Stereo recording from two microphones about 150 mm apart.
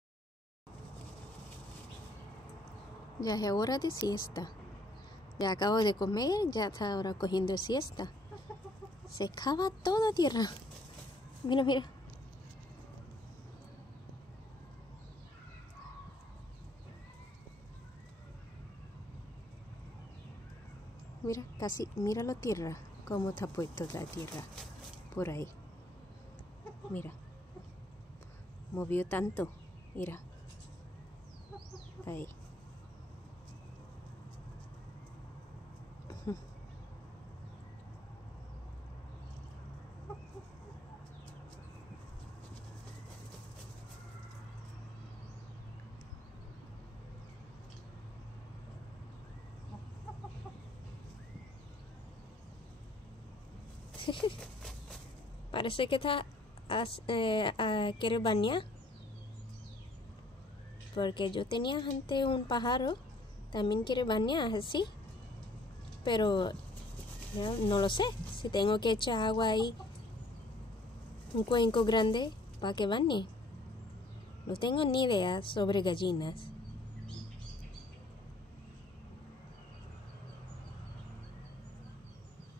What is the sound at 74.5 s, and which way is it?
Speech, 35° left (ahead or behind).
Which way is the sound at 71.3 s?
35° left (ahead or behind).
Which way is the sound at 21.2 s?
20° left (ahead or behind).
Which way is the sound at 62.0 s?
35° left (ahead or behind).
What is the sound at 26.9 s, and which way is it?
Speech, 15° left (ahead or behind).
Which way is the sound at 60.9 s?
30° left (ahead or behind).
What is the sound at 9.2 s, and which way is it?
Speech, 30° left (ahead or behind).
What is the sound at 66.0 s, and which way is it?
Speech, 30° left (ahead or behind).